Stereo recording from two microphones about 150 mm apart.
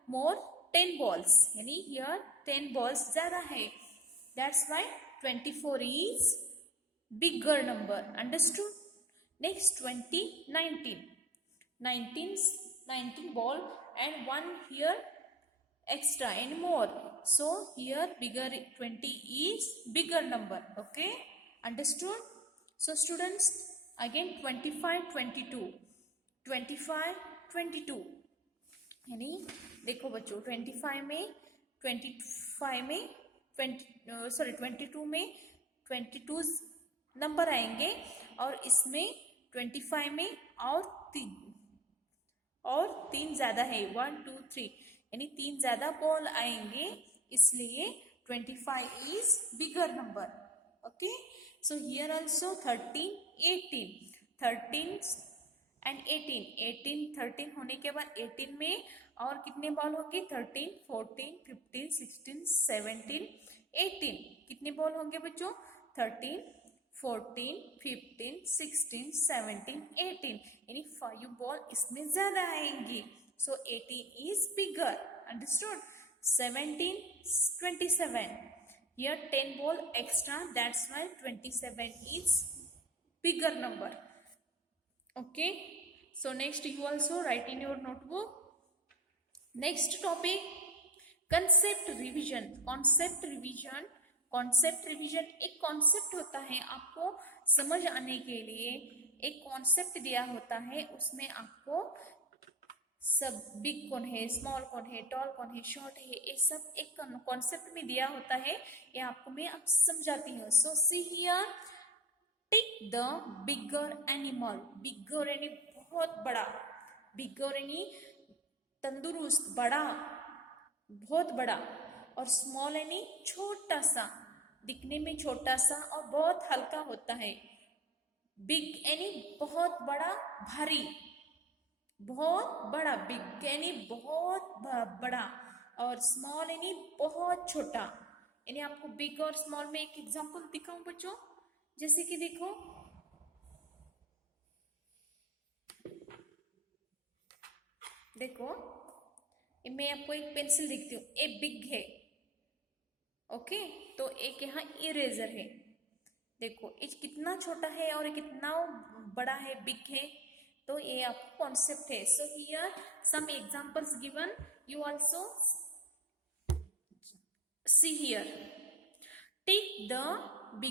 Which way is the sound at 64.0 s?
15° left (ahead or behind).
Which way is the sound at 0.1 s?
15° left (ahead or behind).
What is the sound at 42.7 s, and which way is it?
A woman's voice, 15° left (ahead or behind).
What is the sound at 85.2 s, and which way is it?
A woman's voice, 10° left (ahead or behind).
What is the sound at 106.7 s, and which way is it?
A woman's voice, 15° left (ahead or behind).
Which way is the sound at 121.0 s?
20° left (ahead or behind).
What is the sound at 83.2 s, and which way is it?
A woman's voice, 20° left (ahead or behind).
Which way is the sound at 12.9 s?
40° left (ahead or behind).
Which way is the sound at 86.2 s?
5° left (ahead or behind).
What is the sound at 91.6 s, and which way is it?
A woman's voice, 10° left (ahead or behind).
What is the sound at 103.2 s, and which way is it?
A woman's voice, 15° left (ahead or behind).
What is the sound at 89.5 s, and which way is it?
A woman's voice, 5° left (ahead or behind).